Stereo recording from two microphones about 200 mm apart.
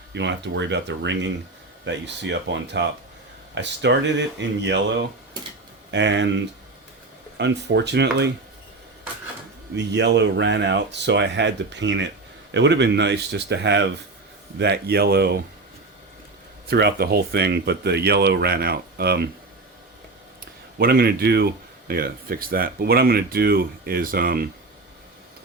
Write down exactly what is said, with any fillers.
You don't have to worry about the ringing that you see up on top. I started it in yellow, and unfortunately the yellow ran out, so I had to paint it. It would have been nice just to have that yellow throughout the whole thing, but the yellow ran out. Um, what I'm going to do, I gotta fix that, but what I'm going to do is um,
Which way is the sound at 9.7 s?
60° right (ahead or behind).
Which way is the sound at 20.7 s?
50° right (ahead or behind).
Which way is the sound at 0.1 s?
60° right (ahead or behind).